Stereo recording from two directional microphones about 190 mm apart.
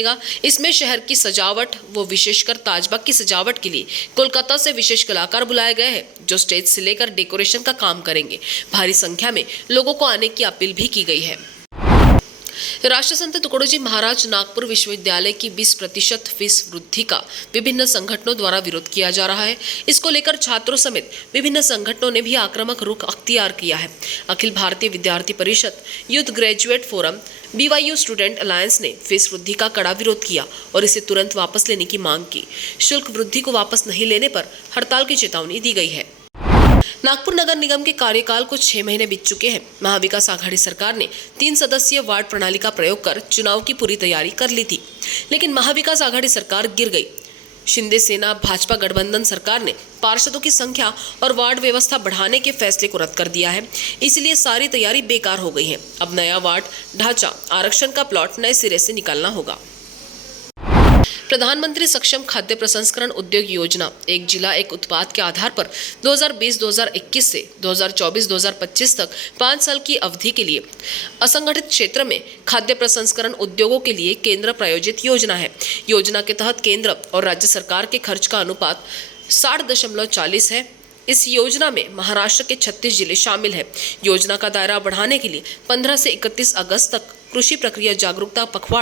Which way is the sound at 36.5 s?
Centre (ahead or behind).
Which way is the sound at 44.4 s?
20° right (ahead or behind).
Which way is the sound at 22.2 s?
5° right (ahead or behind).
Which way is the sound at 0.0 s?
5° right (ahead or behind).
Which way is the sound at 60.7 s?
Centre (ahead or behind).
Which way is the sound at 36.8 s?
15° right (ahead or behind).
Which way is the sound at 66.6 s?
5° right (ahead or behind).